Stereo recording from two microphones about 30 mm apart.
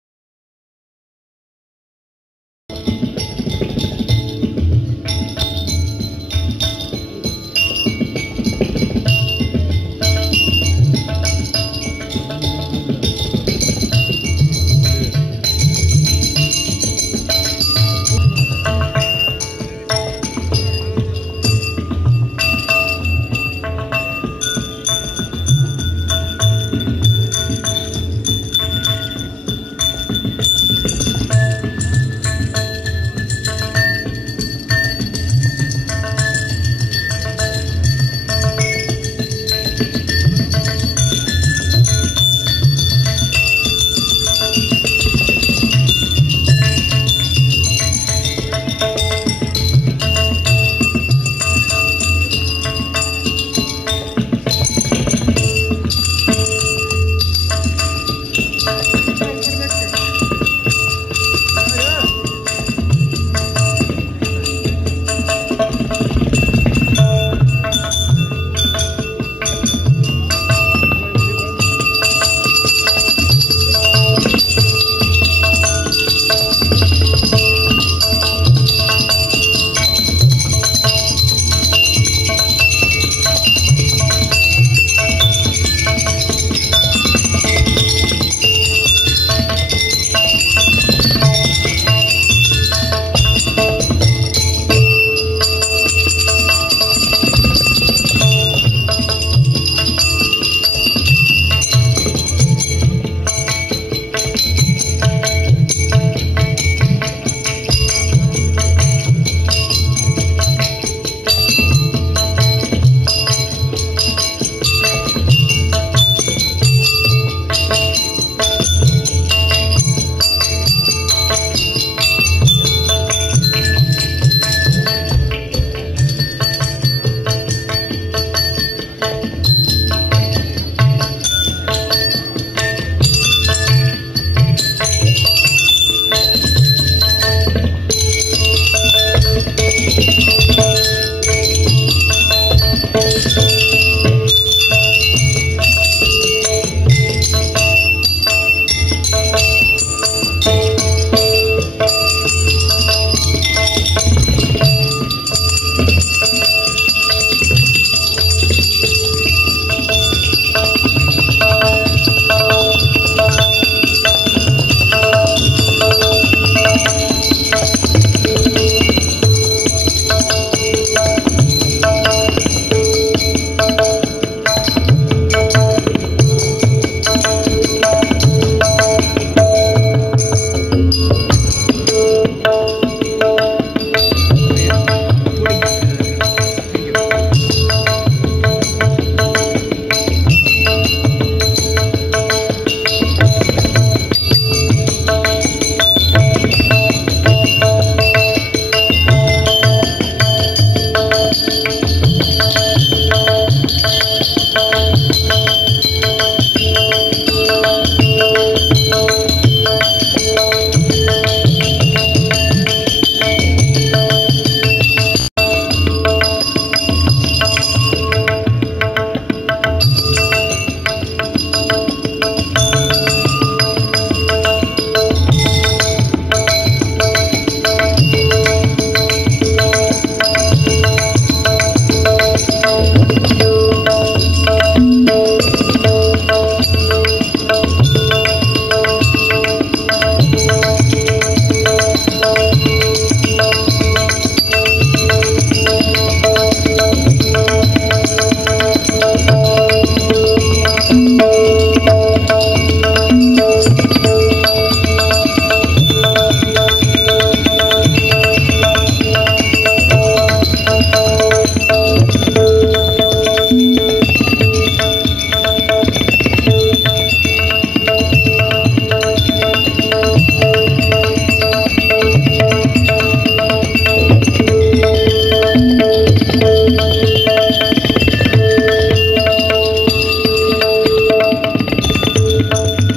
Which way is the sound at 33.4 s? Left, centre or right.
Left.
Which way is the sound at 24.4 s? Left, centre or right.
Left.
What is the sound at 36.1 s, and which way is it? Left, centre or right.
Music, left.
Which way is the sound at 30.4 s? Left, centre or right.
Left.